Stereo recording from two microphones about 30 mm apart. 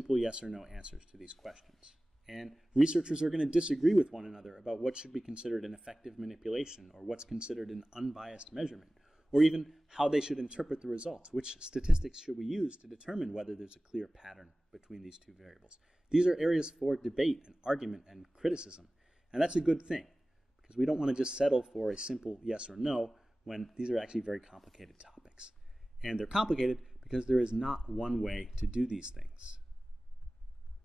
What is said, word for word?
simple yes or no answers to these questions. And researchers are going to disagree with one another about what should be considered an effective manipulation or what's considered an unbiased measurement, or even how they should interpret the results. Which statistics should we use to determine whether there's a clear pattern between these two variables? These are areas for debate and argument and criticism, and that's a good thing, because we don't want to just settle for a simple yes or no when these are actually very complicated topics. And they're complicated because there is not one way to do these things.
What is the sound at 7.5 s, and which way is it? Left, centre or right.
Speech, centre.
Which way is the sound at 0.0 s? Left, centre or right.
Right.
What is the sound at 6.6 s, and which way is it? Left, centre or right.
Speech, right.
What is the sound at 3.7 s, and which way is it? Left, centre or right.
Speech, centre.